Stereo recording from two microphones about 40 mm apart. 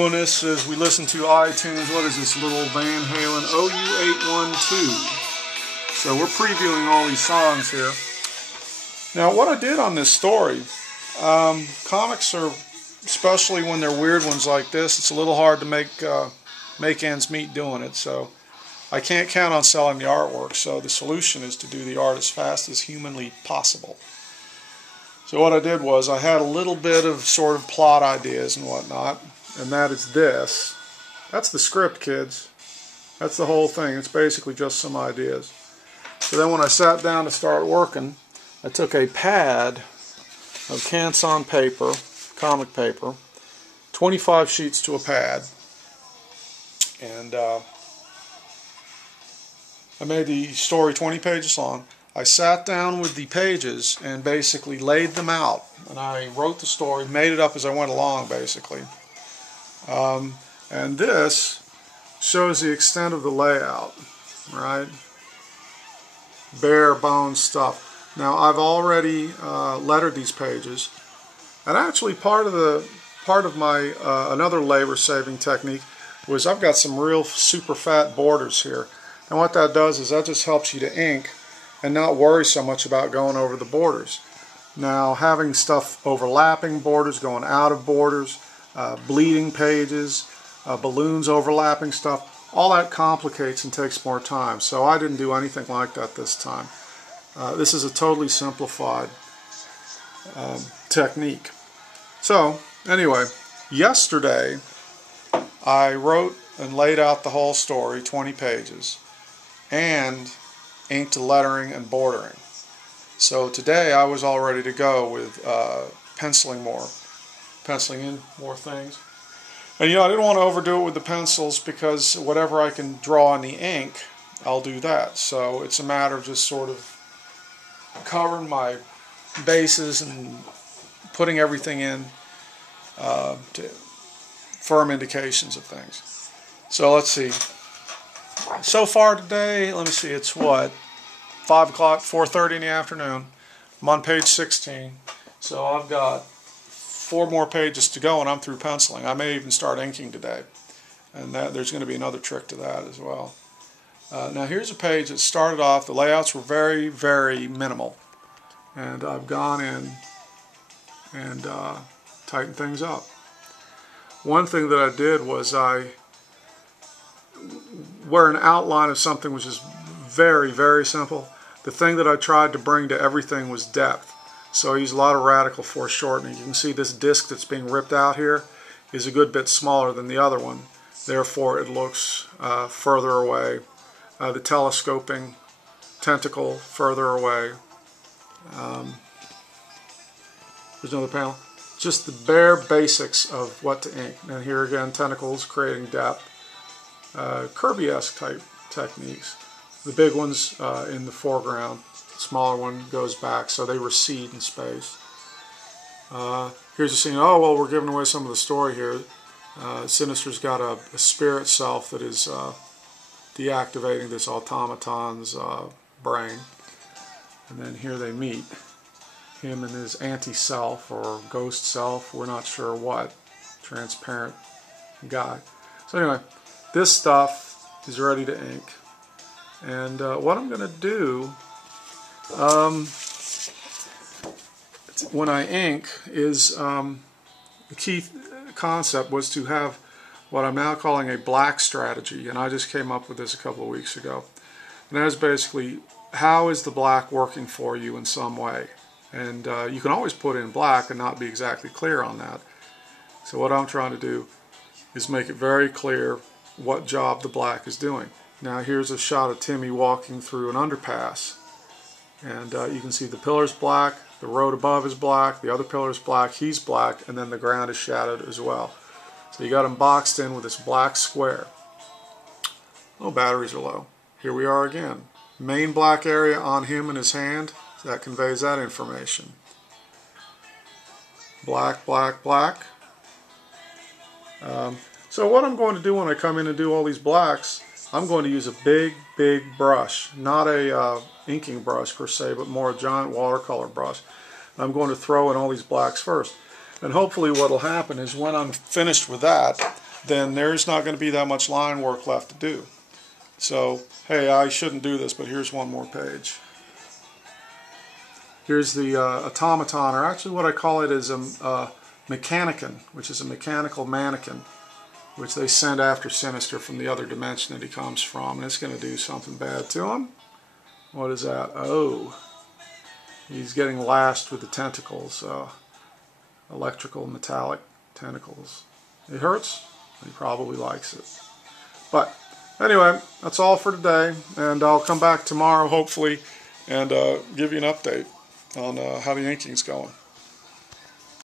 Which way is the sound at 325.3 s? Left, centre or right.
Centre.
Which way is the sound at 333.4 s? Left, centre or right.
Centre.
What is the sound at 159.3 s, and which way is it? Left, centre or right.
Speech, centre.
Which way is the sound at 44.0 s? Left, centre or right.
Right.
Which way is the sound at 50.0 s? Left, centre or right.
Centre.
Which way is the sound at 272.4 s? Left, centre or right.
Centre.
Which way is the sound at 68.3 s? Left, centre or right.
Centre.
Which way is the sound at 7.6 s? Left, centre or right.
Left.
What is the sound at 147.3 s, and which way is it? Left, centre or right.
Speech, centre.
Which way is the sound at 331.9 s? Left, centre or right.
Centre.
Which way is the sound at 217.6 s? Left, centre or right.
Centre.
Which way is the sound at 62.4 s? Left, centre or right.
Centre.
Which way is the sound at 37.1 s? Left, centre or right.
Right.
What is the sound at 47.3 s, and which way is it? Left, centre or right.
Speech, centre.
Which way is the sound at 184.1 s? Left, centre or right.
Centre.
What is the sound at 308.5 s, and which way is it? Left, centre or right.
Speech, centre.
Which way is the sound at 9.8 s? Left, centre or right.
Right.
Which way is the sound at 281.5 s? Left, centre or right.
Centre.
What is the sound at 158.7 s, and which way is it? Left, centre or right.
Speech, centre.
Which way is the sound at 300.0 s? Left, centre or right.
Centre.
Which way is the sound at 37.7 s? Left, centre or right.
Right.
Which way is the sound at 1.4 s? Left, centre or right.
Centre.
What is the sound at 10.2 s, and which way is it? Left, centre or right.
Speech, centre.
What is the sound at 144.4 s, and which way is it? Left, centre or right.
Speech, centre.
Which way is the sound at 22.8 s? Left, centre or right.
Centre.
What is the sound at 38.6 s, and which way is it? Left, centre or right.
Speech, right.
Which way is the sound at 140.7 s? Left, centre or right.
Left.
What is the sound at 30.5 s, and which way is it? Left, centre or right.
Speech, right.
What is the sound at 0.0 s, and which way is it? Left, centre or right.
Speech, centre.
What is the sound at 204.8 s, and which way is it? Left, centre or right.
Music, centre.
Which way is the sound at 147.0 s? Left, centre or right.
Left.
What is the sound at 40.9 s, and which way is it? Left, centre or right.
Speech, right.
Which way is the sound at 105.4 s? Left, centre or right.
Centre.